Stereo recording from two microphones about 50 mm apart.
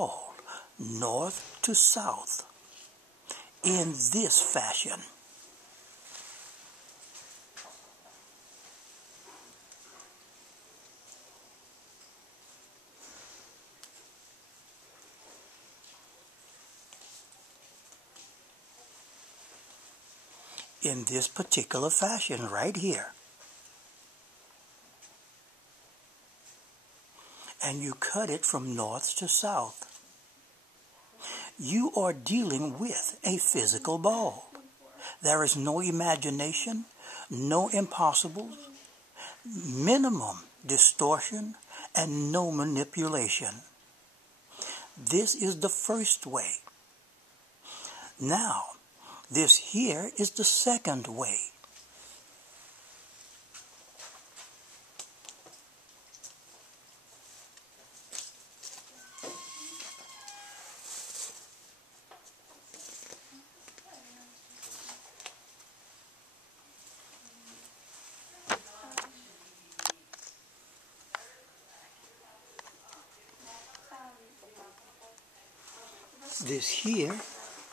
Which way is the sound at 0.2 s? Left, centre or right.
Right.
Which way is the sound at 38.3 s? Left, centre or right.
Right.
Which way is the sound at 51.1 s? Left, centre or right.
Right.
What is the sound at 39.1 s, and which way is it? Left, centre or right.
Speech, right.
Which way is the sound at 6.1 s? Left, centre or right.
Right.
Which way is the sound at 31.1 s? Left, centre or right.
Right.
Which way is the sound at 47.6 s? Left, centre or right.
Right.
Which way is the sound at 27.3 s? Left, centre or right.
Right.